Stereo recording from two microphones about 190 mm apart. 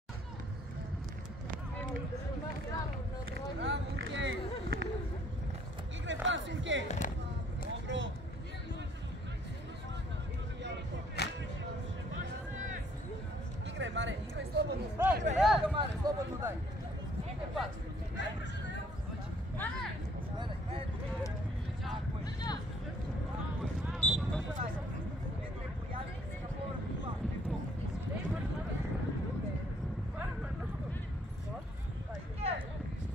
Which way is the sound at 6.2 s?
75° right (ahead or behind).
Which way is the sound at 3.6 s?
65° right (ahead or behind).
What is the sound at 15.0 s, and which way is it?
Speech, 15° right (ahead or behind).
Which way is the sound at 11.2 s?
60° left (ahead or behind).